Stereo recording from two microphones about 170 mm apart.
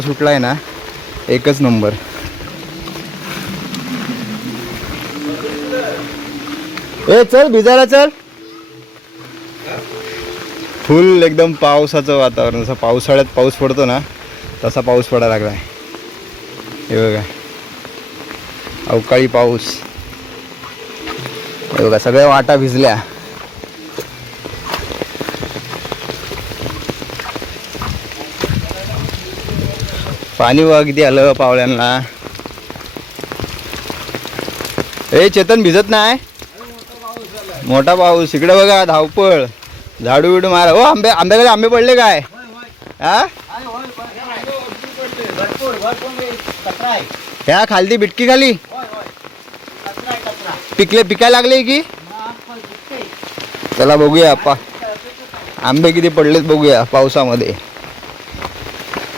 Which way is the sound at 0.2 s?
5° right (ahead or behind).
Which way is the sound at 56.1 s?
5° left (ahead or behind).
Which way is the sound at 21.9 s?
10° right (ahead or behind).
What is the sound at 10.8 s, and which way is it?
Speech, 5° left (ahead or behind).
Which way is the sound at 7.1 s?
25° right (ahead or behind).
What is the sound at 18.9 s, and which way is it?
Speech, 10° left (ahead or behind).